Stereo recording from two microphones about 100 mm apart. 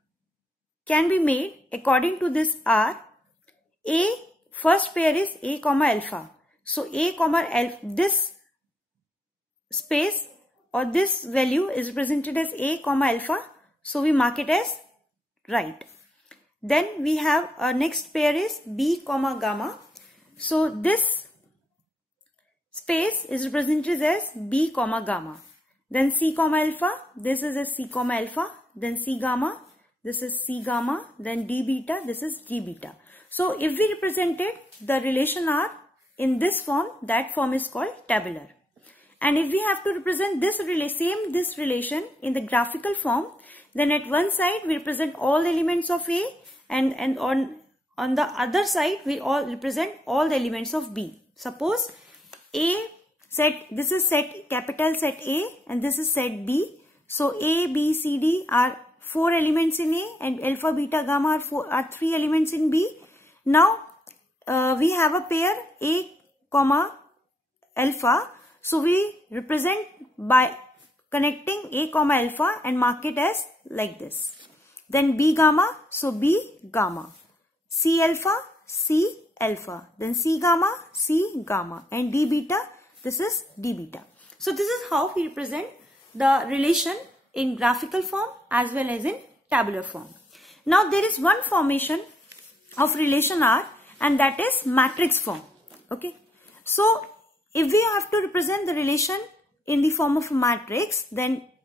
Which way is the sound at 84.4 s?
Centre (ahead or behind).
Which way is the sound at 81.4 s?
25° left (ahead or behind).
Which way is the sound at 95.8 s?
20° left (ahead or behind).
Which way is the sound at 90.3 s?
Centre (ahead or behind).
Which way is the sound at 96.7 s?
25° left (ahead or behind).